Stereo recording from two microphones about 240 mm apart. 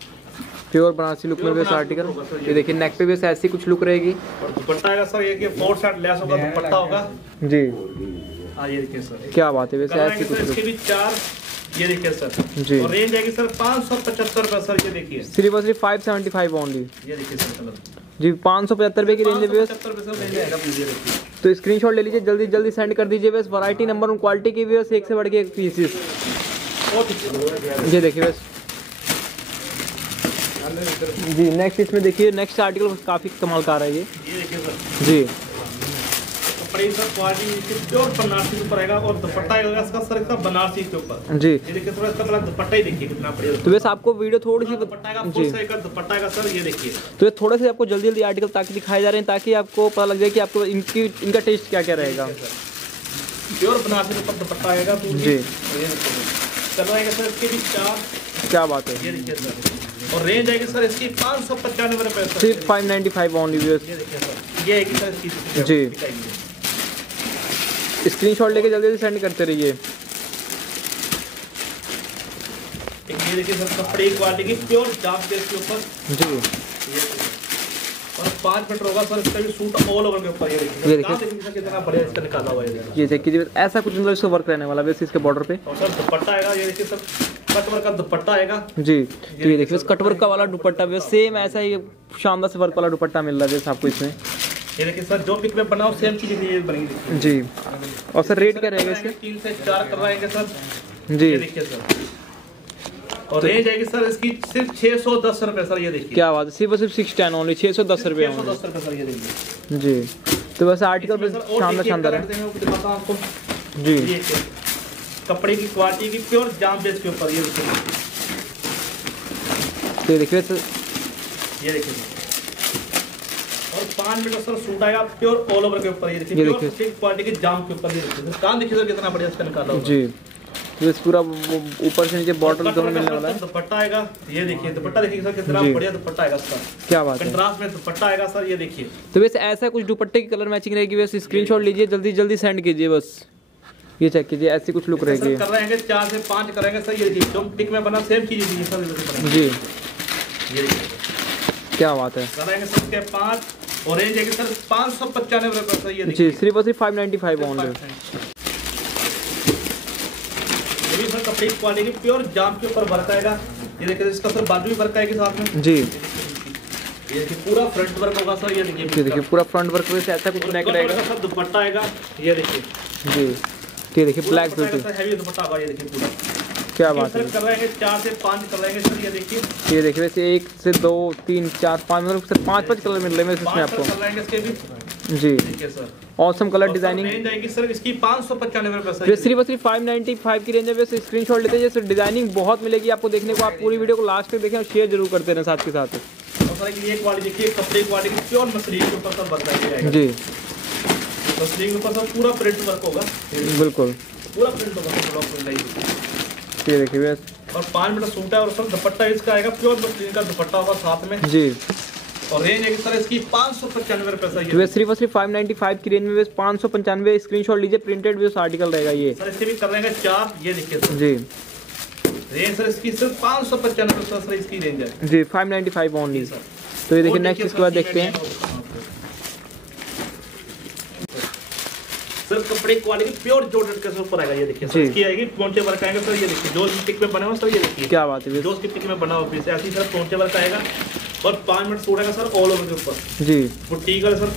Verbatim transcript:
Pure Banarasi look में भी article, ये देखिए नेक पे भी ऐसी कुछ लुक रहेगी। और दुपट्टा आएगा सर ये कि फोर साइड लेस होगा, दुपट्टा होगा जी। हाँ ये देखिए सर, क्या बात है, वैसे ऐसी कुछ इसके भी चार, ये देखिए सर जी। और रेंज आएगी सर पाँच सौ पचहत्तर रुपये सर, ये देखिए सिर्फ और सिर्फ फाइव सेवेंटी फाइव ओनली। ये देखिए सर कलर जी, पाँच सौ पचहत्तर रुपये की रेंज है। तो स्क्रीनशॉट ले लीजिए, जल्दी जल्दी सेंड कर दीजिए। बस वैरायटी नंबर वन क्वालिटी की भी बस एक से बढ़ के एक पीसेस। ये देखिए बस जी। नेक्स्ट इसमें देखिए, नेक्स्ट आर्टिकल काफी कमाल का आ रहा है ये। ये देखिए सर जी, प्योर बनारसी के ऊपर आएगा और दुपट्टा आएगा इसका सर इसका बनारसी के ऊपर जी। ये देखिए थोड़ा इसका दुपट्टा ही देखिए कितना बढ़िया। तो वैसे आपको वीडियो थोड़ी सी दुपट्टा का सर, ये देखिए। तो ये थोड़े से आपको जल्दी जल्दी आर्टिकल ताकि दिखाए जा रहे हैं, ताकि आपको पता लग जाए कि आपको इनकी इनका टेस्ट क्या क्या रहेगा। प्योर बनारसी के ऊपर दुपट्टा आएगा जी। चलो आएगा सर इसके भी चार, क्या बात है। ये देखिए सर, और रेंज आएगी सर इसकी पाँच सौ पचानवे रुपये, सिर्फ फाइव नाइन्टी फाइव ओनली। ये देखिए सर, ये आएगी सर इसकी जी। स्क्रीनशॉट लेके जल्दी जल्दी सेंड करते रहिए। ये देखिए सर कपड़े की क्वालिटी की प्योर जाप के ऊपर जी। और पाँच मीटर होगा सर इसका भी सूट ऑल ओवर के ऊपर। ये देखिए, ये देखिए कितना बढ़िया इसका निकाला हुआ है। ये देखिए ऐसा कुछ मतलब इसका वर्क रहने वाला है इसके बॉर्डर पे। और सर दुपट्टा आएगा, ये देखिए सर कटवर्क का दुपट्टा आएगा जी। तो ये देखिए कटवर्क का वाला दुपट्टा भी सेम ऐसा ही शानदार से वर्क वाला दुपट्टा मिल रहा है आपको इसमें। ये देखिए सर जो पिक में बनाओ सेम चीज बनेगी जी। और सर रेट क्या रहेगा इसके? तीन से चार करवाएंगे सर जी। ये देखिए सर, और रेंज आएगी सर इसकी सिर्फ छह सौ दस रुपए सर। ये देखिए क्या बात है, सिर्फ सिर्फ सिक्स टेन ओनली, छह सौ दस रुपए छह सौ दस रुपए सर। ये देखिए जी। तो बस आर्टिकल शानदार शानदार है आपको जी। कपड़े की क्वालिटी की प्योर जाम बेस के ऊपर। ये देखिए, तो देखिए सर, ये देखिए और पाँच मीटर सर सूट आएगा प्योर ऑल ओवर के ऊपर। ये देखिए प्योर क्वालिटी के जाम के ऊपर। ये देखिए काम देखिए सर कितना बढ़िया इसका निकाला हुआ जी। तो इस पूरा ऊपर से नीचे बॉटल दोनों मिलने वाला है। दुपट्टा आएगा, ये देखिए दुपट्टा देखिए सर कितना बढ़िया दुपट्टा आएगा इसका, क्या बात है। कंट्रास्ट में दुपट्टा आएगा सर, ये देखिए। तो वैसे ऐसा कुछ दुपट्टे की कलर मैचिंग रहेगी, वैसे स्क्रीनशॉट लीजिए, जल्दी जल्दी सेंड कीजिए। बस ये चेक कीजिए, ऐसी कुछ लुक रहेगी। कर रहेंगे चार से पाँच करेंगे सर। ये देखिए जो पिक में बना सेम चीज सर जी। ये क्या बात है, करेंगे सर के पाँच और रेंज है सर पाँच सौ पचानवे रुपये सर। ये देखिए सिर्फ और सिर्फ five ninety five only. Sir कपड़े की क्वालिटी की प्योर जाम के ऊपर वर्क आएगा। ये देखिए इसका सर बाजू भी वर्क आएगी साथ में जी। ये देखिए पूरा फ्रंट वर्क होगा सर। ये देखिए, ये देखिए पूरा फ्रंट वर्क में ऐसा कुछ नेक रहेगा सर। दुपट्टा आएगा, ये देखिए जी। ये देखिए ब्लैक सर हैवी दुपट्टा होगा। ये देखिए पूरा क्या बात है। कर रहे हैं चार से पाँच कर रहे हैं सर। ये देखिए, ये देखिए वैसे एक से दो तीन चार पाँच मतलब सर पाँच पाँच कलर मिल रहे हैं इसमें आपको कर रहे हैं इसके भी जी। देखिए sir awesome colour designing range आएगी सर इसकी पाँच सौ पचानवे रुपये सर। सिर्फ और सिर्फ फाइव नाइन्टी फाइव की रेंज है। वैसे स्क्रीनशॉट लेते हैं, जैसे डिजाइनिंग बहुत मिलेगी आपको देखने को। आप पूरी वीडियो को लास्ट तक देखें और शेयर जरूर करते हैं साथ के साथ। और सर ये क्वालिटी देखिए कपड़े क्वालिटी की प्योर मसलिन के ऊपर सब बताया जाएगा जी। मसलिन के ऊपर सब पूरा प्रिंट वर्क होगा, बिल्कुल पूरा प्रिंट होगा। ये देखिए बस, और पाँच मीटर सूट है और सर दुपट्टा इसका आएगा प्योर मसलिन का दुपट्टा होगा साथ में जी। और रेंज है सर इसकी पाँच सौ पचानवे रुपये सर। ये सिर्फ और सिर्फ फाइव नाइन्टी फाइव की रेंज में पाँच सौ पंचानवे। स्क्रीनशॉट लीजिए, प्रिंटेड भी आर्टिकल रहेगा ये सर। इसके भी कर रहे हैं चार। ये देखिए सर जी, रेंज सर इसकी सिर्फ पाँच सौ पचानवे सर इसकी रेंज है जी, five ninety five only sir. तो ये देखिए नेक्स्ट इसके बाद देखते हैं सर कपड़े क्वालिटी प्योर जॉर्जेट के ऊपर आएगा। ये देखिए सर इसकी आएगी पोंचे वर्क आएगा सर। ये देखिए जो पिक में बना हुआ सर। ये देखिए क्या बात है, जो पिक में बना हुआ पीस ऐसी सर पोंचे वर्क आएगा और पाँच मिनट सूट आएगा सर ऑल ओवर के ऊपर जी। बुटीक का सर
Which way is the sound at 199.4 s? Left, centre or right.
Left.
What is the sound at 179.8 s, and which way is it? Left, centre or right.
Speech, centre.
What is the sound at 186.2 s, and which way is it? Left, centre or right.
Speech, centre.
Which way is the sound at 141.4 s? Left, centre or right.
Centre.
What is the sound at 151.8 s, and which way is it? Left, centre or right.
Speech, centre.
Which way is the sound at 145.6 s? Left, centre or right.
Left.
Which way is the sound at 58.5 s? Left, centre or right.
Centre.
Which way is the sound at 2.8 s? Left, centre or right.
Centre.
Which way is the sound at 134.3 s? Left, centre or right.
Left.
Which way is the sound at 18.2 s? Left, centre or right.
Centre.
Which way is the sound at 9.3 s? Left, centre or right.
Centre.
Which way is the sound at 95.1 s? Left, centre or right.
Left.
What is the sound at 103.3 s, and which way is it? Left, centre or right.
Speech, centre.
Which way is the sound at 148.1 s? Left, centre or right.
Left.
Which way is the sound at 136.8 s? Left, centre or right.
Left.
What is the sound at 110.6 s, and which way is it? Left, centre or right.
Speech, centre.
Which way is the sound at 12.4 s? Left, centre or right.
Left.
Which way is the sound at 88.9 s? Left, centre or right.
Left.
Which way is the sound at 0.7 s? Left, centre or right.
Centre.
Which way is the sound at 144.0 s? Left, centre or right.
Centre.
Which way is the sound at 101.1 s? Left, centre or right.
Centre.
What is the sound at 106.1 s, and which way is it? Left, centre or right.
Speech, centre.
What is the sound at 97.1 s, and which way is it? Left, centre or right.
Speech, centre.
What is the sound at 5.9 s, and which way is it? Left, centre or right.
A man's voice, left.